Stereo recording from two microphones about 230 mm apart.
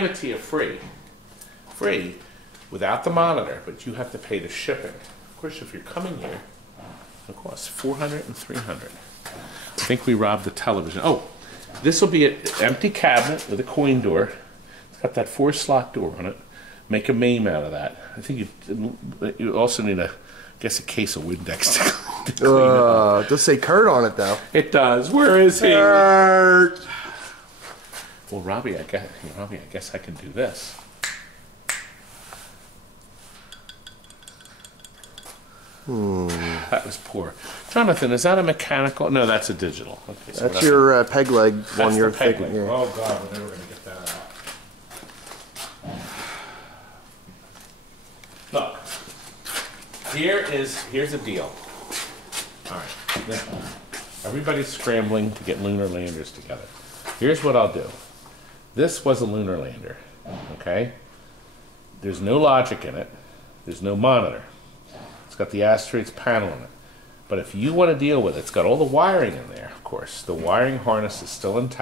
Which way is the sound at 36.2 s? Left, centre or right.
Centre.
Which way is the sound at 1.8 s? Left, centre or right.
Centre.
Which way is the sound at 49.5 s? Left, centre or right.
Centre.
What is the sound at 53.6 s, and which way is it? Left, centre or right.
Speech, centre.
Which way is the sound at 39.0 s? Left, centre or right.
Centre.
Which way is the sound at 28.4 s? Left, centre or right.
Centre.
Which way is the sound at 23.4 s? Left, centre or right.
Centre.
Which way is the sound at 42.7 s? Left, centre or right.
Centre.